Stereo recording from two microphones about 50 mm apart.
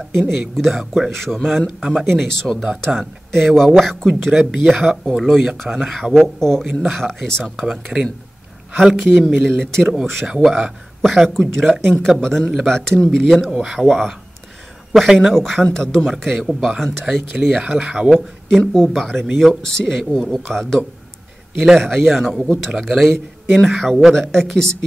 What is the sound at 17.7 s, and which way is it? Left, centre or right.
Speech, centre.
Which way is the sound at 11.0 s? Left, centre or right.
Centre.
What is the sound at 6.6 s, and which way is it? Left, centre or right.
Speech, centre.